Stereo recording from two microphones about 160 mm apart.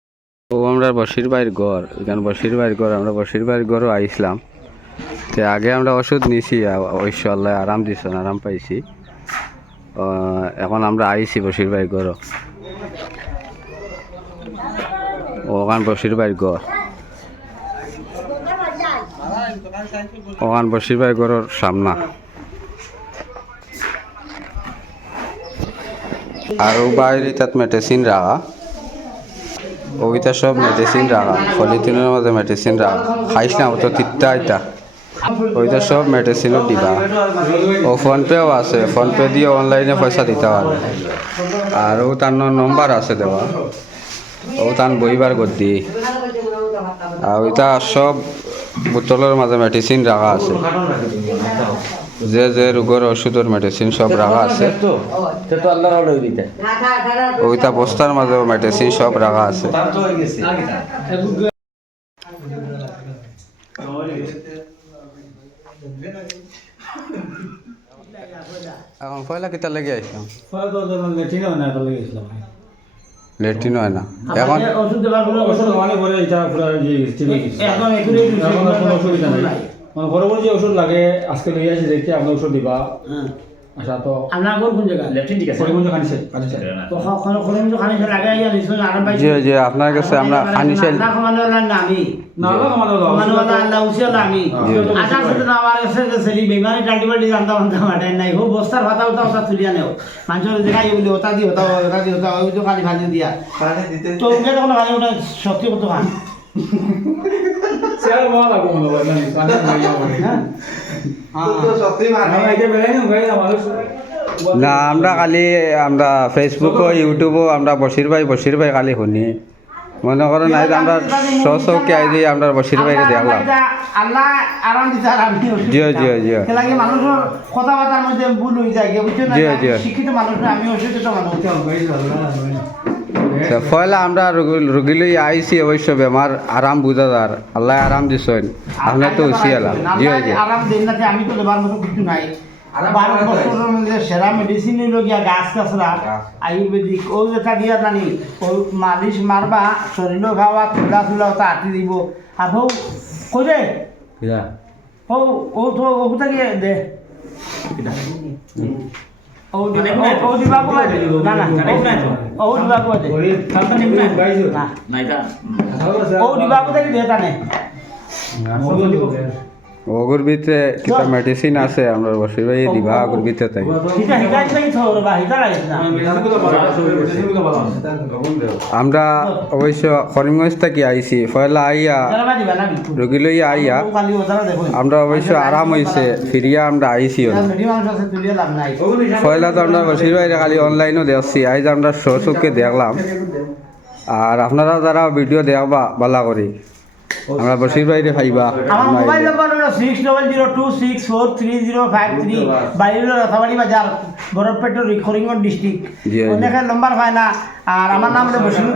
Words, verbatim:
ও আমরা বশির ভাইয়ের ঘর, এখানে বশির ভাইয়ের ঘর, আমরা বশির ভাইয়ের ঘরও আইসলাম। তো আগে আমরা ওষুধ নিয়েছি, অবশ্য আল্লাহ আরাম দিচ্ছেন, আরাম পাইছি। এখন আমরা আইছি বশির ভাইয়ের ঘরও, ওখান বশির ভাইয়ের ঘর, ওখান বশির ভাইয়ের ঘরের সামনা। আর ও বাইরে তাত মেডিসিন রাখা, ওইটা সব মেডিসিন রাখা, পলিথিনের মধ্যে মেডিসিন রাখা, খাইস না তো তিতা এটা, ওইটা সব মেডিসিনও দিবা। ও ফোনপেও আছে, ফোনপে দিয়ে অনলাইনে পয়সা দিতে পারবে। আর ও তার নম্বর আছে দেওয়া, ও তার বইবার গদ্দি। আর ওইটা সব বোতলের মাঝে মেডিসিন রাখা আছে, যে যে রোগের ওষুধের মেডিসিন সব রাখা আছে। ওইটা বস্তার মাঝে মেডিসিন সব রাখা আছে। এখন পয়লা কিতা লেগে আসলাম, লেট্রিন হয় না এখন, ওষুধ দেবার কোনো ওষুধ মানে করে এটা পুরো যে এখন একুরে এখন কোনো অসুবিধা নাই। মানে বরাবর যে ওষুধ লাগে আজকে লইয়া আসি দেখি আপনি ওষুধ দিবা। হ্যাঁ আচ্ছা, তো আপনার কোন কোন জায়গা লেট্রিন ঠিক আছে, কোন কোন খানিছে আচ্ছা তো কোন কোন কোন খানিছে লাগে আইয়া দিছুন আরাম পাইছি। জি জি আপনার কাছে আমরা খানিছে না খামানোলা না আমি না খামানোলা খামানোলা আল্লাহ উসিলা আমি আশা করতে না আমার কাছে সেলি বেমানি টাল্টি বাল্টি জানতা জানতা মাঠে নাই ও বস্তার ভাতা উতা উতা তুলিয়া নেও মানুষের দেখাই বলি ওটা দি ওটা ওটা দি ওটা ওই তো খালি ভাজি দিয়া পারে দিতে তো ওকে তখন খালি ওটা শক্তি কত খান স্যার ভালো লাগো মনে হয় না কানে মাইয়া বলে হ্যাঁ তো সত্যি মানে আইতে বেলাই না ভাই আমাদের না, আমরা খালি আমরা ফেসবুকও ইউটিউবও আমরা বশির ভাই বশির ভাই খালি শুনি, মনে করেন নাই আমরা সচৌকে আই দিয়ে আমরা বশির ভাইকে দেখলাম। আল্লাহ আরাম দিছে, আরাম দিও। জি জি জি লাগে মানুষের কথাবার্তার মধ্যে ভুল হয়ে যায়, বুঝছেন না? শিক্ষিত মানুষ না, আমি অশিক্ষিত মানুষ। পয়লা আমরা রোগী লই আইসি, অবশ্য বেমার আরাম বুঝা যার, আল্লাহ আরাম দিছেন, আপনার তো উসি আলাম। জি জি আরাম দেন না, আমি তো দেবার মতো কিছু নাই। বারো বছরের মধ্যে সেরা মেডিসিন হইল গিয়া গাছ কাছরা আয়ুর্বেদিক, ও যেটা দিয়া জানি ও মালিশ মারবা, শরীরও খাওয়া, চুলা চুলা ওটা আটি দিব। আর হৌ কই রে ও ও তো ওটা গিয়ে দে ও দিবা ও দিবা কই না না ও দিবা কই দে খাতা নিম না না নাইটা ও দিবা কই দে তানে ওগুর ভিতরে কিতা মেডিসিন আছে আমরা বশির ভাই দিবা ওগুর ভিতরে তাই কিতা হিকাই তাই থোর বা হিতা রাইছ না আমরা অবশ্য করিমগঞ্জ থেকে আইছি, পয়লা আইয়া রোগী লইয়া আইয়া আমরা অবশ্য আরাম হইছে, ফিরিয়া আমরা আইছি। পয়লা তো আমরা বশির ভাই খালি অনলাইনও দেখছি, আইজ আমরা সচক্ষে দেখলাম। আর আপনারা যারা ভিডিও দেখবা ভালো করি আমরা বশির ভাইরে পাইবা। আমার মোবাইল নাম্বার হলো six double zero two six four three zero five three, বাইরের রাতাবাড়ি বাজার, বড়পেট, করিমগঞ্জ ডিস্ট্রিক্ট। অনেকের নাম্বার পায় না, আর আমার নাম হলো বশির।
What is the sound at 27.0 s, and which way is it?
Speech, 5° left (ahead or behind).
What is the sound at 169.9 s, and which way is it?
Speech, 10° left (ahead or behind).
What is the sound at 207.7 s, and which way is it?
A woman's voice, 5° right (ahead or behind).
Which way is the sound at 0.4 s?
Centre (ahead or behind).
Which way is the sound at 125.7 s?
20° left (ahead or behind).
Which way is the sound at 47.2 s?
Centre (ahead or behind).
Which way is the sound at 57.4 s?
15° right (ahead or behind).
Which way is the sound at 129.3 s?
20° left (ahead or behind).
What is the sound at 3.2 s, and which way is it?
Speech, 15° left (ahead or behind).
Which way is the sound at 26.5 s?
10° right (ahead or behind).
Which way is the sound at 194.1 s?
10° left (ahead or behind).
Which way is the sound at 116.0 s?
15° left (ahead or behind).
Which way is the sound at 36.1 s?
20° right (ahead or behind).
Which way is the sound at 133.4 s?
20° left (ahead or behind).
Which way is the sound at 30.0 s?
15° right (ahead or behind).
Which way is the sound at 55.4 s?
45° right (ahead or behind).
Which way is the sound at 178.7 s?
15° left (ahead or behind).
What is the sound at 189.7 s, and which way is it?
A man's voice, 30° left (ahead or behind).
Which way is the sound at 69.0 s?
5° left (ahead or behind).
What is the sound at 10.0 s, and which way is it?
Speech, 10° left (ahead or behind).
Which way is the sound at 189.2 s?
15° left (ahead or behind).